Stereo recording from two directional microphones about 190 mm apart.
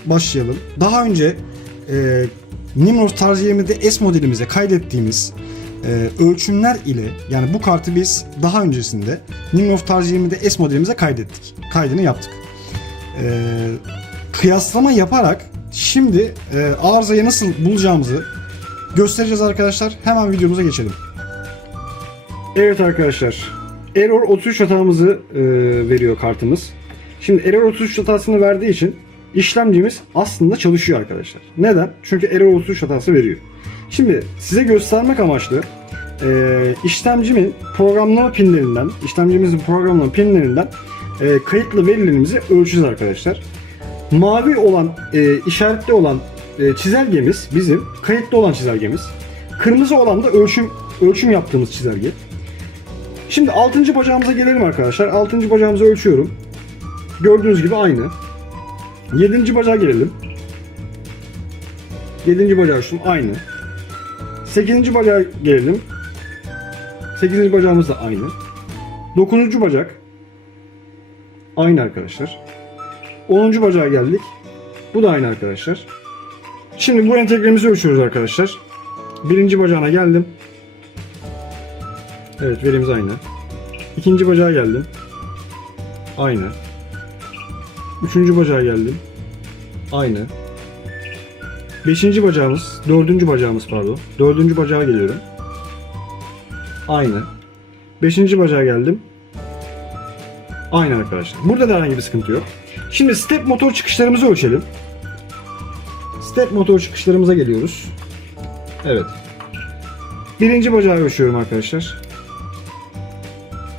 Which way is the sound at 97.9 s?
30° left (ahead or behind).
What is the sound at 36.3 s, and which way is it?
Speech, 30° left (ahead or behind).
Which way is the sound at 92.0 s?
30° left (ahead or behind).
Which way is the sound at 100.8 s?
30° left (ahead or behind).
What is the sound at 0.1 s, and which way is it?
Speech, 45° left (ahead or behind).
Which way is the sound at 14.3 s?
45° left (ahead or behind).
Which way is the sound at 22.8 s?
30° left (ahead or behind).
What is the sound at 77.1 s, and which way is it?
Speech, 35° left (ahead or behind).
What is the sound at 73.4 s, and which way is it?
Speech, 35° left (ahead or behind).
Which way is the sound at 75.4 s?
25° left (ahead or behind).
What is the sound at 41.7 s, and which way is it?
Speech, 30° left (ahead or behind).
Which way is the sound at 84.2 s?
35° left (ahead or behind).